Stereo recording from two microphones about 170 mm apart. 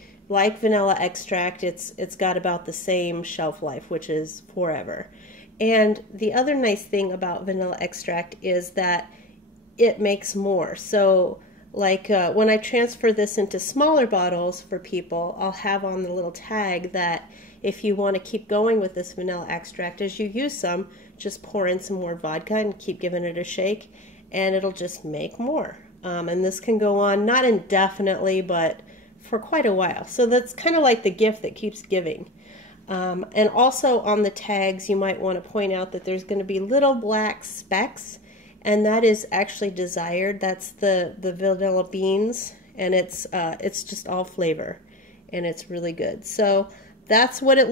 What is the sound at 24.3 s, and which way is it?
A woman's voice, 50° left (ahead or behind).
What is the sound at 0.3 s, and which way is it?
A woman's voice, 55° left (ahead or behind).